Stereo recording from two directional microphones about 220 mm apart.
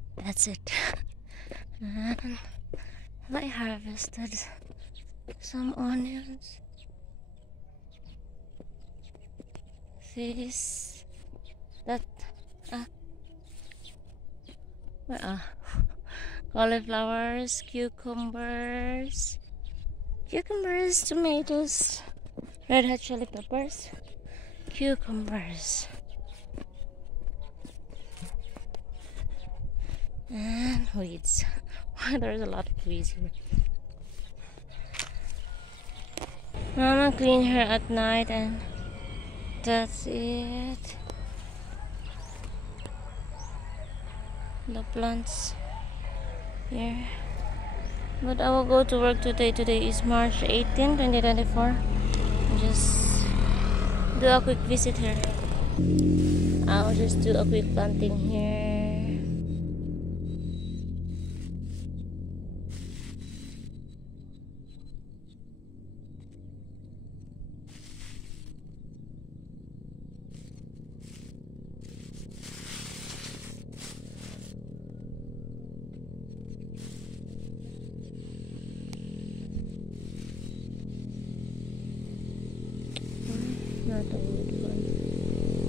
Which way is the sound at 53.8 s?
10° right (ahead or behind).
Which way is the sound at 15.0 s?
5° left (ahead or behind).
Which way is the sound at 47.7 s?
50° left (ahead or behind).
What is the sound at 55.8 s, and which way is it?
Music, 40° right (ahead or behind).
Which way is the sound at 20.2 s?
15° left (ahead or behind).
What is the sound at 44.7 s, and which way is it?
Speech, 5° right (ahead or behind).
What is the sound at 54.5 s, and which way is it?
Speech, centre (ahead or behind).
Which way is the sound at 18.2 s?
5° right (ahead or behind).